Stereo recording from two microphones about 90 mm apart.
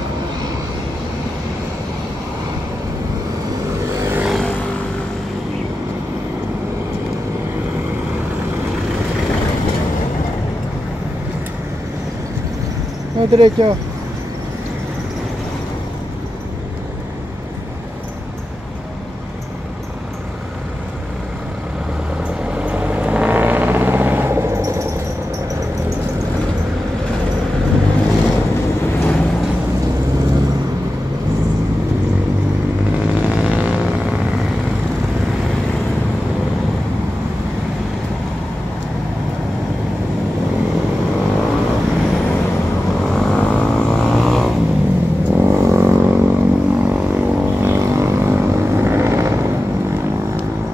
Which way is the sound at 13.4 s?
70° right (ahead or behind).